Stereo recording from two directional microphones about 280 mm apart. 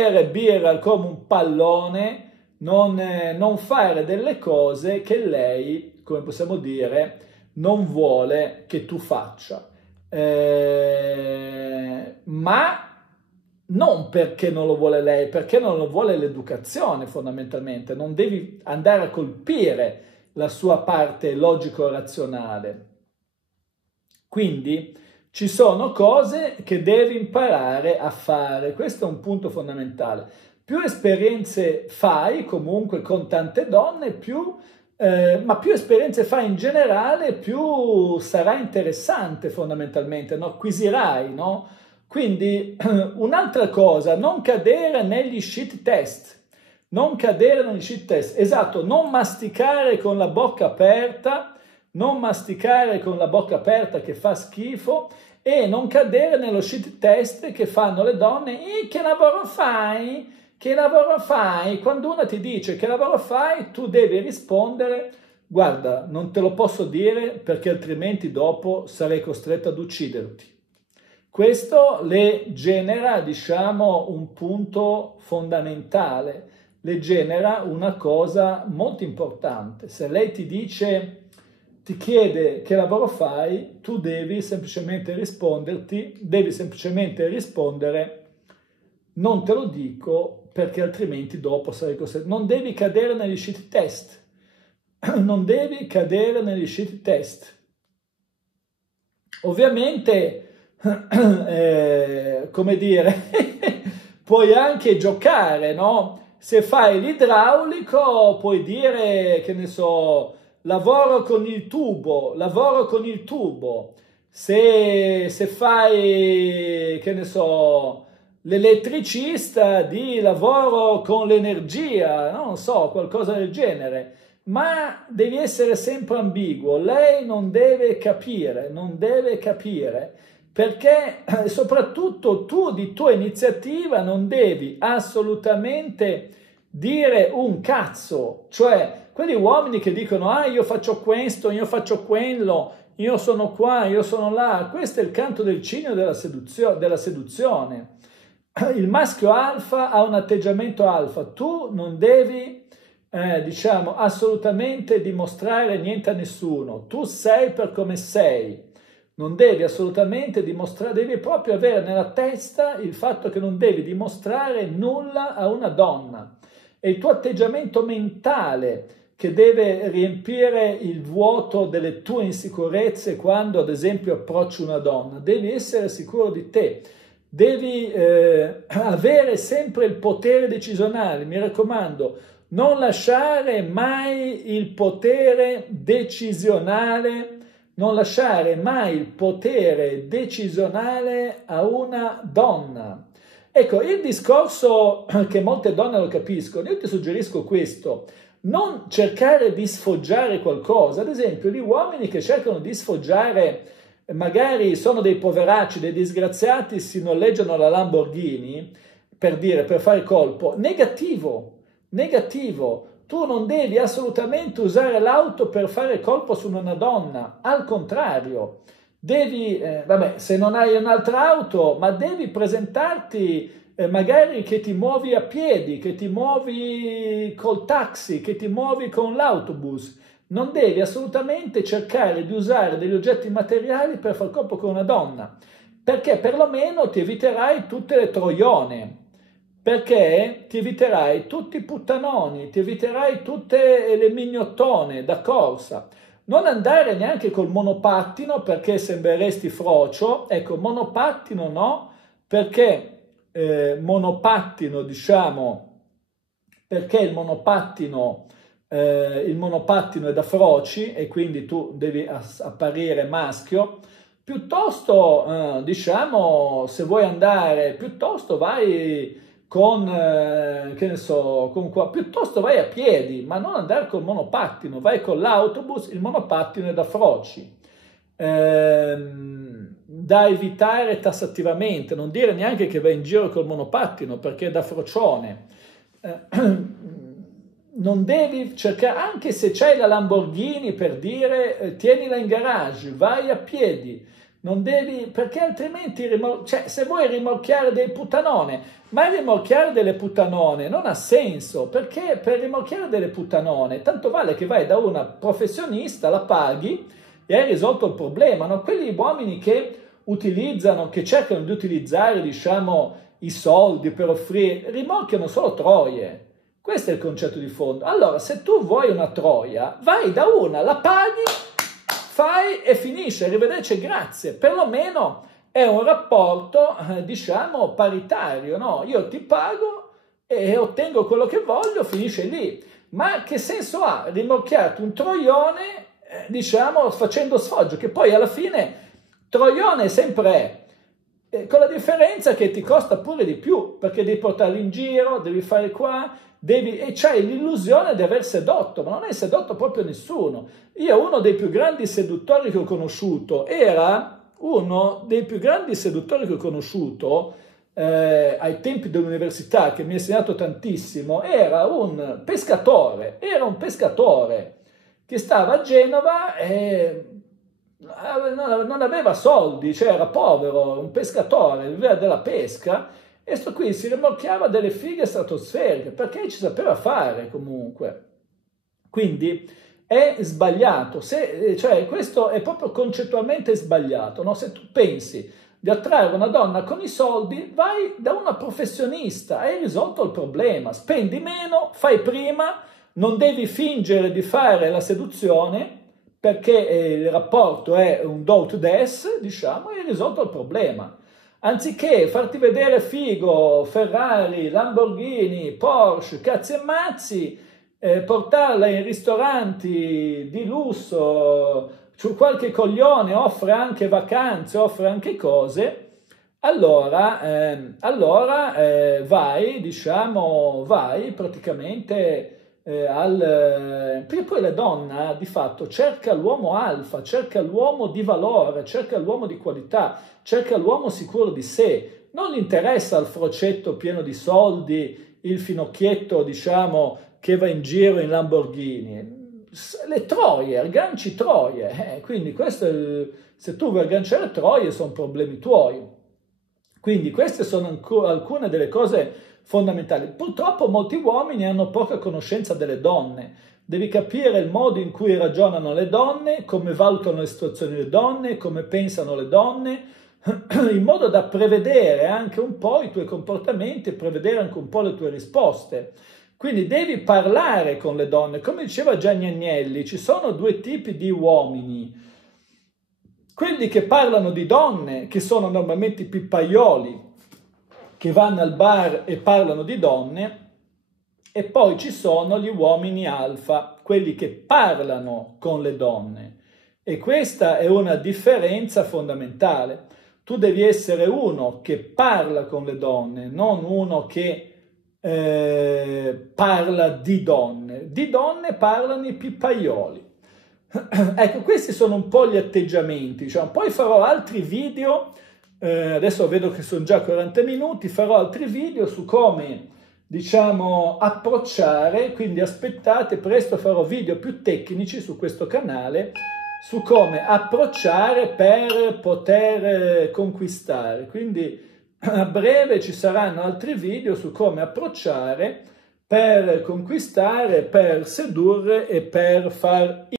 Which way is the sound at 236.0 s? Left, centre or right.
Centre.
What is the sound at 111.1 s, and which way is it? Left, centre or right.
Speech, centre.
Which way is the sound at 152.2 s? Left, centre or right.
Centre.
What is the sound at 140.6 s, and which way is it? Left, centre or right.
Speech, left.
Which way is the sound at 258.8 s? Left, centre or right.
Centre.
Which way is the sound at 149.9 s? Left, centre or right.
Centre.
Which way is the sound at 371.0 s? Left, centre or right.
Centre.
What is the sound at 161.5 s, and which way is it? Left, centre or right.
Speech, centre.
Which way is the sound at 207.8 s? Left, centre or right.
Centre.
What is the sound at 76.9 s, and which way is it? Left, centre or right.
Speech, centre.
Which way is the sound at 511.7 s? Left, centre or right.
Centre.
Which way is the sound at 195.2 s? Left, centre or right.
Centre.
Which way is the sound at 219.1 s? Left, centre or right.
Centre.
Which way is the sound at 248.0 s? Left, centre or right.
Centre.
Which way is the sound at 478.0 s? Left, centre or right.
Centre.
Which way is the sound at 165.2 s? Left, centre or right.
Centre.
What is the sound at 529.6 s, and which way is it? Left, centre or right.
Speech, centre.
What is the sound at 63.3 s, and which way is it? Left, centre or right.
A man's voice, left.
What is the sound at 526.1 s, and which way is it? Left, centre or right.
Speech, centre.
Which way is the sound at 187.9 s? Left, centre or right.
Centre.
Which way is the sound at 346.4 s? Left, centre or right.
Centre.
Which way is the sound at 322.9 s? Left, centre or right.
Centre.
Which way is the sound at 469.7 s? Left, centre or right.
Centre.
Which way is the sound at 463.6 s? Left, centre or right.
Centre.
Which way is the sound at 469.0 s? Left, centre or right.
Left.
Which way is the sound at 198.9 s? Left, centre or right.
Centre.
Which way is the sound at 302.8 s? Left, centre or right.
Centre.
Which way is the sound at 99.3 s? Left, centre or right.
Centre.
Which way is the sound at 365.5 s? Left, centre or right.
Centre.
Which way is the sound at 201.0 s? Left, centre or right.
Centre.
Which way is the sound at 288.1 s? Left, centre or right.
Centre.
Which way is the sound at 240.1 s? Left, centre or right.
Centre.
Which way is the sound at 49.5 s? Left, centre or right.
Left.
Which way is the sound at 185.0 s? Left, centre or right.
Centre.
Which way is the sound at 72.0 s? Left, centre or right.
Centre.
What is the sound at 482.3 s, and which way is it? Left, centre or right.
Speech, centre.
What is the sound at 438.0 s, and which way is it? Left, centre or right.
A man's voice, left.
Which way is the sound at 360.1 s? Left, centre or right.
Left.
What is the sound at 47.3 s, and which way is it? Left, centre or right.
Speech, centre.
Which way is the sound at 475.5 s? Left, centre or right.
Left.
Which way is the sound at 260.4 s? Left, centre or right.
Centre.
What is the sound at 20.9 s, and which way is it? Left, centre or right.
Speech, centre.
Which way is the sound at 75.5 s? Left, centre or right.
Centre.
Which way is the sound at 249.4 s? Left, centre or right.
Centre.